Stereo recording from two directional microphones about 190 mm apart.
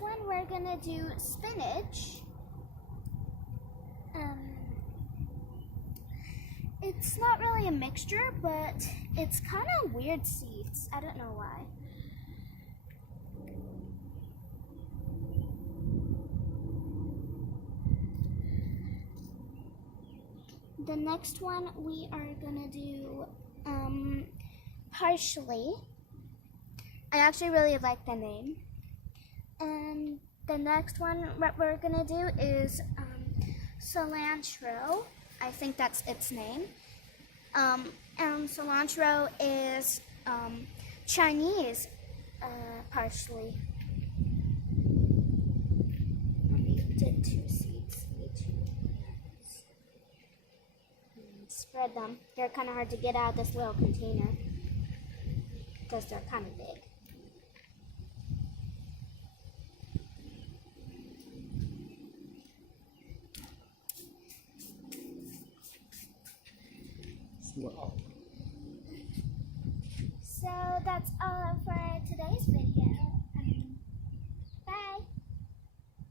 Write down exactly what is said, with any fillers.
One, we're gonna do spinach. Um, it's not really a mixture, but it's kind of weird seeds. I don't know why. The next one, we are gonna do um, parsley. I actually really like the name. And the next one what we're gonna do is um, cilantro. I think that's its name. Um, and cilantro is um, Chinese uh, parsley. We did two seeds. Spread them. They're kind of hard to get out of this little container because they're kind of big. Wow. So that's all for today's video.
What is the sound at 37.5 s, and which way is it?
Speech, 50° left (ahead or behind).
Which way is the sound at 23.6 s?
25° left (ahead or behind).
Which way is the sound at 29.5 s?
50° left (ahead or behind).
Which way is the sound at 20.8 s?
20° left (ahead or behind).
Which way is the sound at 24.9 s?
45° left (ahead or behind).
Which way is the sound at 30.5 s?
50° left (ahead or behind).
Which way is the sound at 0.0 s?
35° left (ahead or behind).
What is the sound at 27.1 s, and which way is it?
A child's voice, 45° left (ahead or behind).